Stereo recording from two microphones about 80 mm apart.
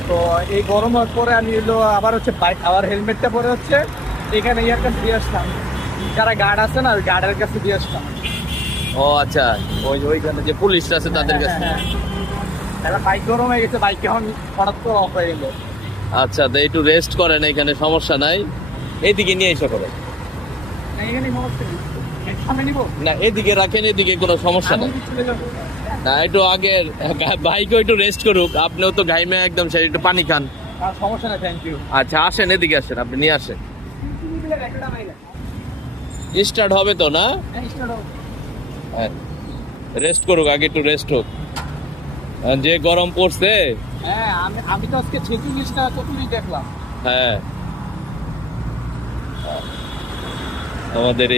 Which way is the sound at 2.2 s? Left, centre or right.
Left.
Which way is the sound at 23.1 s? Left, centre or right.
Left.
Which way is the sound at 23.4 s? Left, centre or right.
Left.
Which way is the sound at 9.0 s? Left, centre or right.
Left.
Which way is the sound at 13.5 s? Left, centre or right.
Left.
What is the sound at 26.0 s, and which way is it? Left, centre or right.
Speech, left.